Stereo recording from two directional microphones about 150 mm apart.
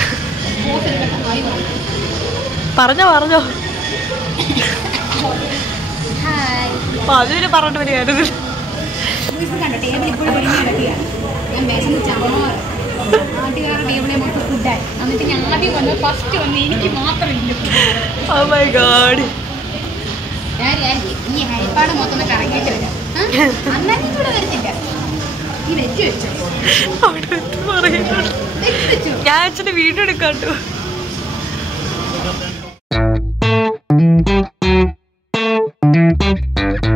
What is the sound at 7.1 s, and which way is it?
Speech, centre (ahead or behind).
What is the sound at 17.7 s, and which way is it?
A woman's voice, 10° left (ahead or behind).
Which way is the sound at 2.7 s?
25° left (ahead or behind).